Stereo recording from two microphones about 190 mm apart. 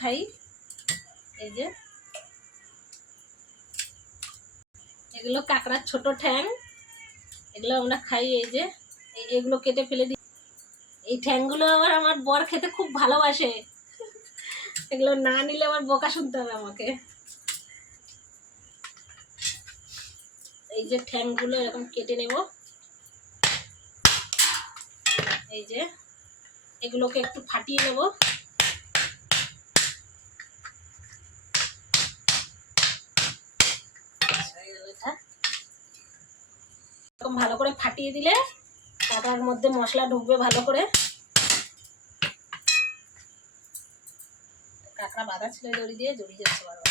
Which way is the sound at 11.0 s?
35° left (ahead or behind).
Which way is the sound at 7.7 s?
30° left (ahead or behind).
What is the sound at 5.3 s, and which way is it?
Speech, 35° left (ahead or behind).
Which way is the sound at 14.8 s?
30° left (ahead or behind).